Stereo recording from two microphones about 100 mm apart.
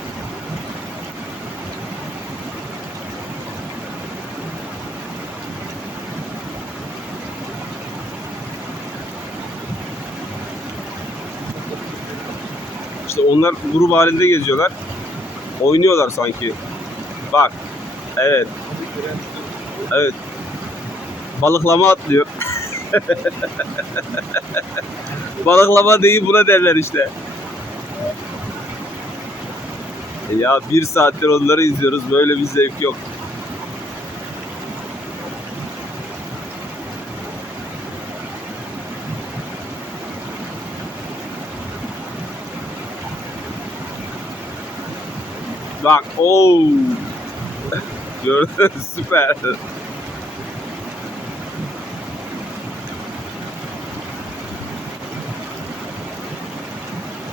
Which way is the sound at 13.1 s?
25° left (ahead or behind).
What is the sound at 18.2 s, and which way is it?
Speech, 30° left (ahead or behind).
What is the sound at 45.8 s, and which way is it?
Speech, 25° left (ahead or behind).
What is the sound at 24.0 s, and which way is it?
Speech, 25° left (ahead or behind).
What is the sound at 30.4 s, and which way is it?
Speech, 25° left (ahead or behind).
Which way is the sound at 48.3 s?
20° left (ahead or behind).